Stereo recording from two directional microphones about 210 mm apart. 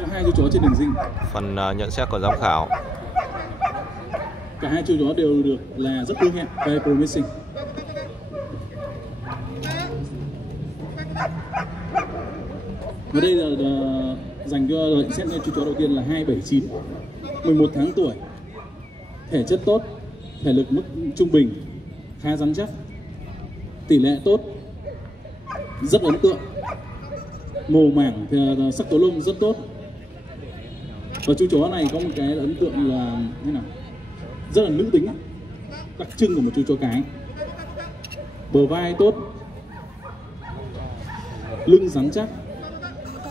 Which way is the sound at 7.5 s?
45° left (ahead or behind).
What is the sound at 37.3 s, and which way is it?
Vehicle, 45° left (ahead or behind).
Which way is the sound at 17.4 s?
55° left (ahead or behind).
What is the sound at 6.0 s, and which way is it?
Speech, 5° right (ahead or behind).